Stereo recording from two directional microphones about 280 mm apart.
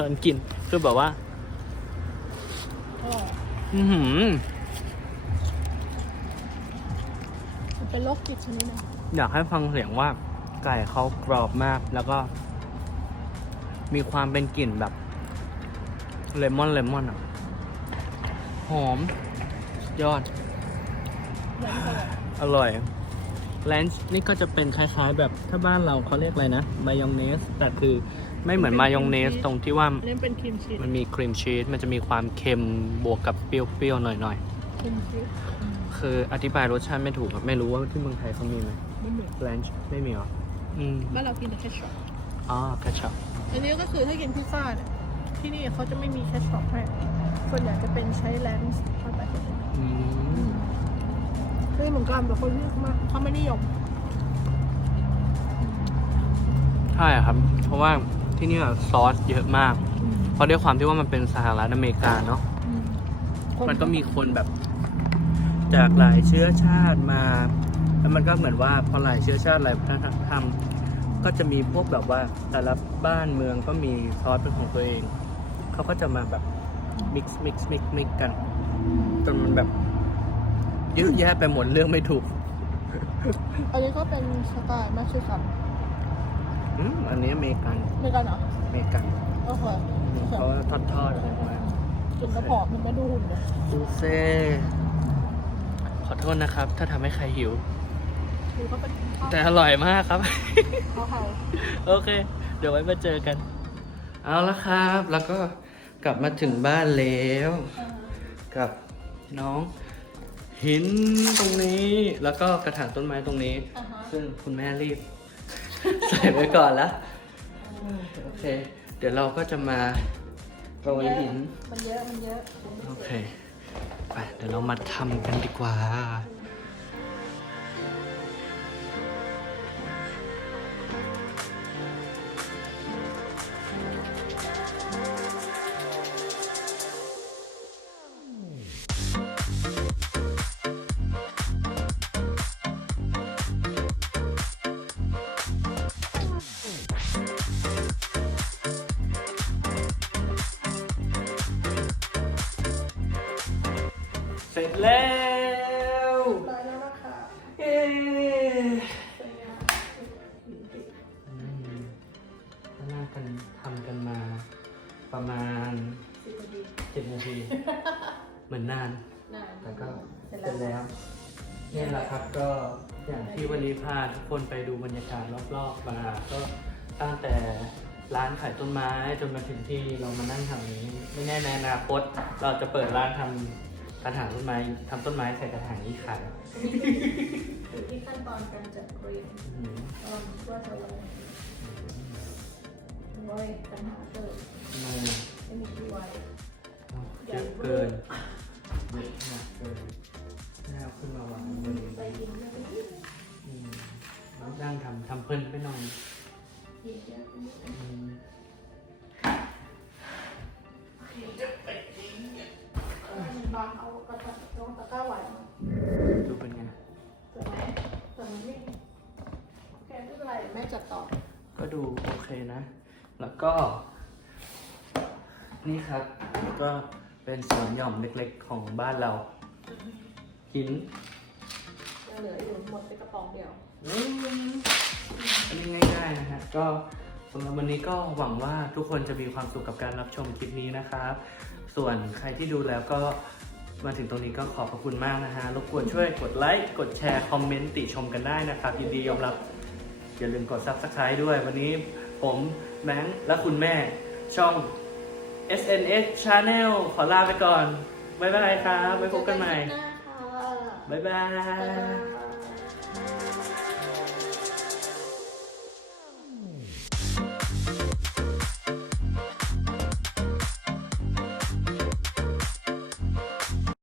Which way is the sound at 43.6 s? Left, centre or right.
Right.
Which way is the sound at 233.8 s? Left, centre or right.
Centre.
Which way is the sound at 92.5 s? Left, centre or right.
Centre.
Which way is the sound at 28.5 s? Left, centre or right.
Centre.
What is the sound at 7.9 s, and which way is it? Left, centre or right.
Speech, centre.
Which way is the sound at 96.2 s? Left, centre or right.
Centre.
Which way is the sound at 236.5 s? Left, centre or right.
Centre.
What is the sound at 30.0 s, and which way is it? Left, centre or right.
Speech, right.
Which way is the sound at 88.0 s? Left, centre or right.
Centre.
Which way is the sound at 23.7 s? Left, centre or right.
Centre.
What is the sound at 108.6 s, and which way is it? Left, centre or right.
Speech, centre.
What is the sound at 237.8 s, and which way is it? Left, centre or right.
Speech, centre.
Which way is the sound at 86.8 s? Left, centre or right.
Centre.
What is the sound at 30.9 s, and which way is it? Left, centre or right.
Speech, centre.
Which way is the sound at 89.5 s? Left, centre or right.
Centre.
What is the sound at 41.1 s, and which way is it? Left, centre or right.
Speech, right.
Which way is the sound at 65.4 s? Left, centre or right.
Centre.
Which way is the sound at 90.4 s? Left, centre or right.
Centre.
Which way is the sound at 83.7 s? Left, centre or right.
Centre.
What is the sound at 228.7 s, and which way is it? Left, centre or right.
Speech, centre.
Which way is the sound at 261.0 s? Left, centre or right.
Centre.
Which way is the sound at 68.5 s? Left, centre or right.
Centre.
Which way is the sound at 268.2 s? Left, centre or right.
Centre.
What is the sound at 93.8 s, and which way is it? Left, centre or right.
Speech, centre.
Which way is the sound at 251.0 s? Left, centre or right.
Centre.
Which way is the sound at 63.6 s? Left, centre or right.
Centre.